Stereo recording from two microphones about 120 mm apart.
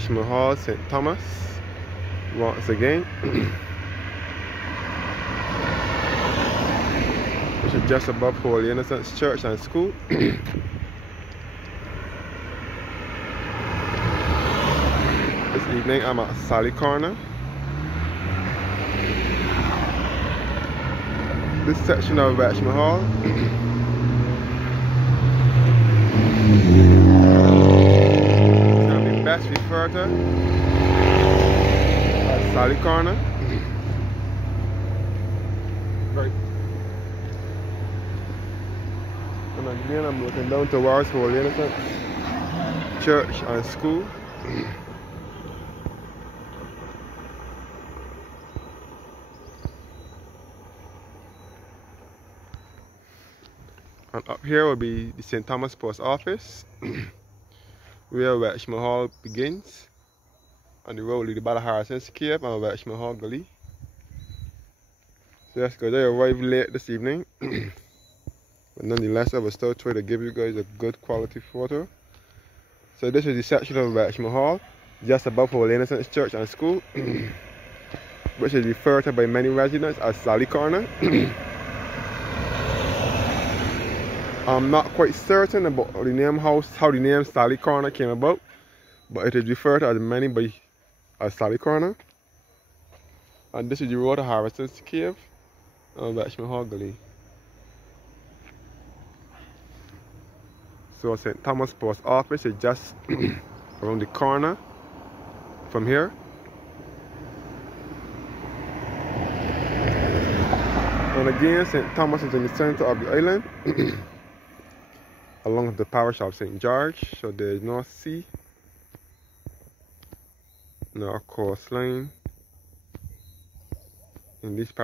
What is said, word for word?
Mahal, Saint Thomas once again. Which is just above Holy Innocents Church and School. This evening I'm at Sally Corner. This section of West Mahal can be best referred to as Sally Corner. Right. And again I'm looking down towards Holy Innocents Church and School. And up here will be the Saint Thomas Post Office, where West Mahal begins, and the road leads to Bala Harrison's Cave and West Mahal Gully. So let's go. They arrived late this evening, but nonetheless I will still try to give you guys a good quality photo. So this is the section of West Mahal, just above Holy Innocents Church and School, which is referred to by many residents as Sally Corner. I'm not quite certain about the name house, how the name Sally Corner came about, but it is referred to as many by as Sally Corner. And this is the road to Harrison's Cave and West Mahal Gully. So Saint Thomas Post Office is just around the corner from here. And again, Saint Thomas is in the center of the island. Along with the parish of Saint George, so there is no sea, no coastline in this parish.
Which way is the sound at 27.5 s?
50° left (ahead or behind).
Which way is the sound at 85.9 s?
15° left (ahead or behind).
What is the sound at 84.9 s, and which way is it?
Speech, 15° left (ahead or behind).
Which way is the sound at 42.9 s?
15° left (ahead or behind).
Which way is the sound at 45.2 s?
75° left (ahead or behind).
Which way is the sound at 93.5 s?
Centre (ahead or behind).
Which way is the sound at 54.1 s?
5° left (ahead or behind).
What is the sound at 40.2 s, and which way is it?
Speech, 60° left (ahead or behind).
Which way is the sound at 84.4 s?
5° left (ahead or behind).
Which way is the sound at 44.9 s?
25° left (ahead or behind).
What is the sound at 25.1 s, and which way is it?
Vehicle, 40° left (ahead or behind).